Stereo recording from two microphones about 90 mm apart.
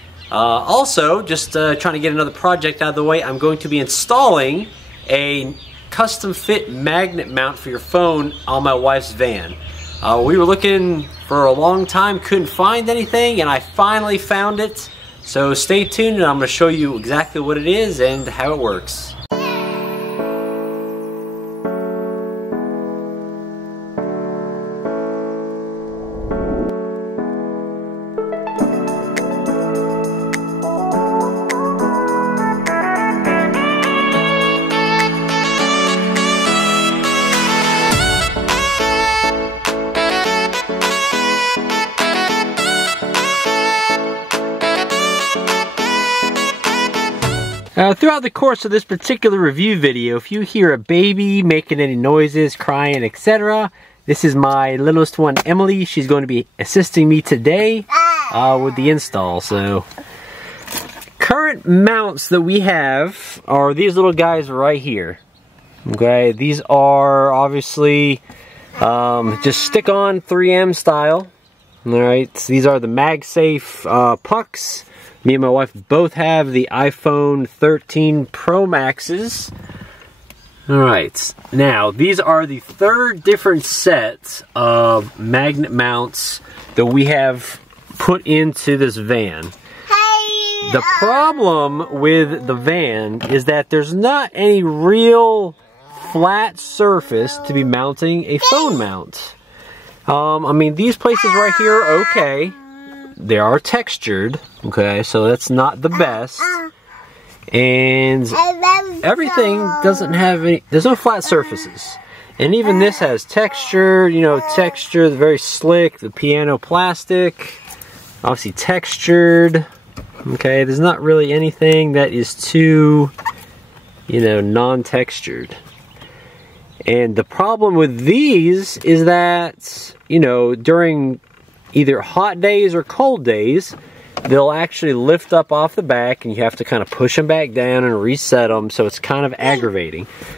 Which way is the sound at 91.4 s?
10° right (ahead or behind).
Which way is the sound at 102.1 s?
10° right (ahead or behind).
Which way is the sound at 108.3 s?
15° left (ahead or behind).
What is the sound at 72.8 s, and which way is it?
Speech, 5° right (ahead or behind).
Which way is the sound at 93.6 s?
30° right (ahead or behind).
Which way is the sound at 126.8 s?
10° right (ahead or behind).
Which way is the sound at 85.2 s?
5° right (ahead or behind).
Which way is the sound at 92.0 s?
20° right (ahead or behind).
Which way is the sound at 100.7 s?
5° right (ahead or behind).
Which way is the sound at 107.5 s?
5° right (ahead or behind).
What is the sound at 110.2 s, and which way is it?
Speech, 5° right (ahead or behind).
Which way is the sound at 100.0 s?
25° right (ahead or behind).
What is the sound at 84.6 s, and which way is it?
Speech, 20° right (ahead or behind).